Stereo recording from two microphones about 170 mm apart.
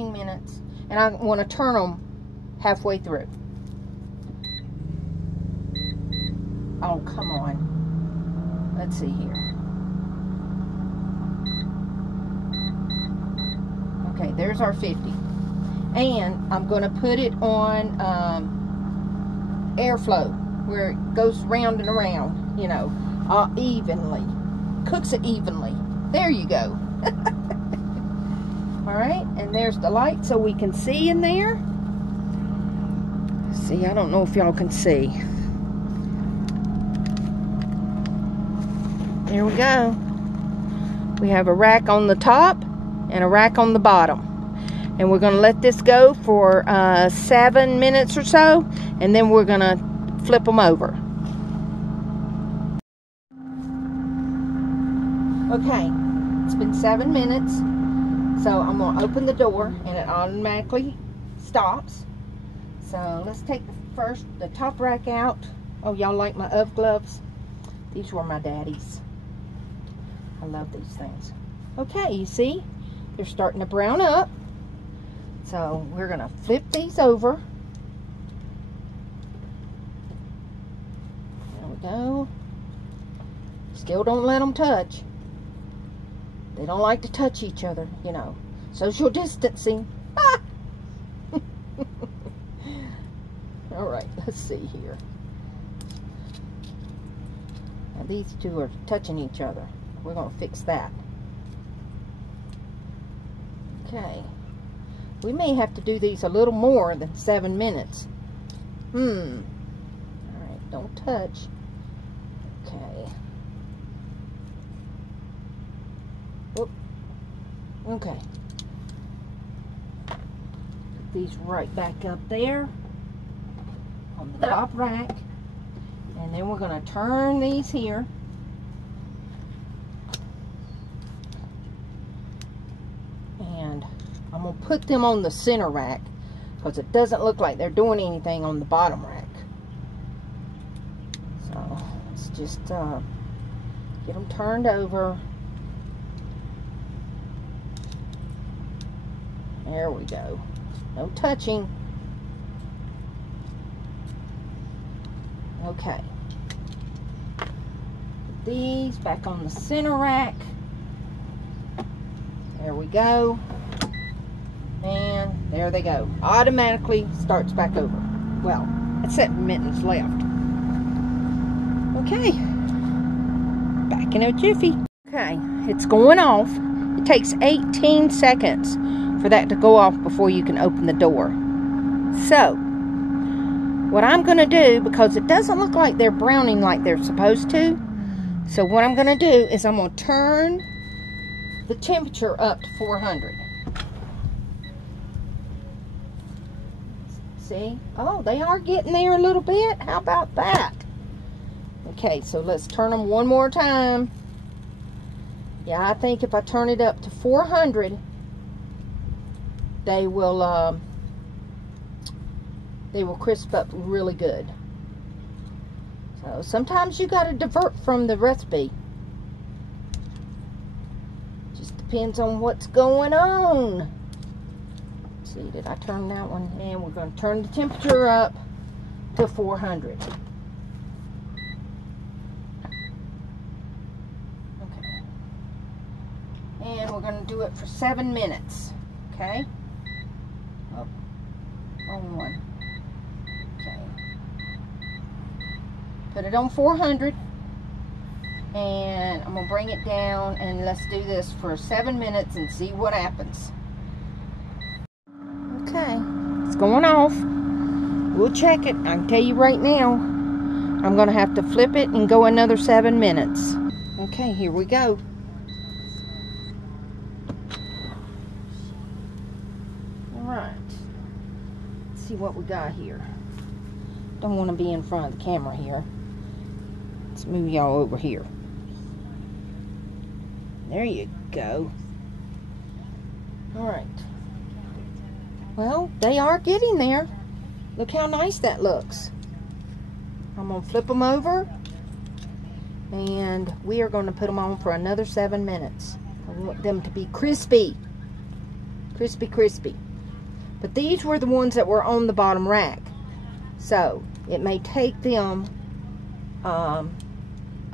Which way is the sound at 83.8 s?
25° left (ahead or behind).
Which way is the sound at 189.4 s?
45° left (ahead or behind).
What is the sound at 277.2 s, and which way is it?
Speech, 35° left (ahead or behind).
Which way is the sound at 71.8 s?
35° left (ahead or behind).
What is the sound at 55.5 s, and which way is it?
Speech, 35° left (ahead or behind).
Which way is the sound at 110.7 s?
25° left (ahead or behind).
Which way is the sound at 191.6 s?
35° left (ahead or behind).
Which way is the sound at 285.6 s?
30° left (ahead or behind).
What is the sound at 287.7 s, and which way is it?
A woman's voice, 35° left (ahead or behind).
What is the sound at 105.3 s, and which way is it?
Speech, 25° left (ahead or behind).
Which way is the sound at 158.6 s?
35° left (ahead or behind).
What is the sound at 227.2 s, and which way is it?
A woman's voice, 35° left (ahead or behind).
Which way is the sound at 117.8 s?
30° left (ahead or behind).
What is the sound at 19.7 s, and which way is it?
A woman's voice, 30° left (ahead or behind).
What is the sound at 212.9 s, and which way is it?
Speech, 25° left (ahead or behind).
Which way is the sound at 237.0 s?
25° left (ahead or behind).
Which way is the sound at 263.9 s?
50° left (ahead or behind).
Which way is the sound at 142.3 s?
25° left (ahead or behind).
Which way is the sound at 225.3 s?
25° left (ahead or behind).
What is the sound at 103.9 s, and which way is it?
Speech, 25° left (ahead or behind).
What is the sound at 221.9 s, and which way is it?
A woman's voice, 25° left (ahead or behind).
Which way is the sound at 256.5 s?
10° left (ahead or behind).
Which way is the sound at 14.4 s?
20° left (ahead or behind).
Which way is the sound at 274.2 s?
35° left (ahead or behind).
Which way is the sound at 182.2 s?
10° left (ahead or behind).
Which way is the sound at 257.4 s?
10° right (ahead or behind).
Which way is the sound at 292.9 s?
20° left (ahead or behind).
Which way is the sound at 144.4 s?
25° left (ahead or behind).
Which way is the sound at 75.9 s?
10° left (ahead or behind).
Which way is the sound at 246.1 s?
30° left (ahead or behind).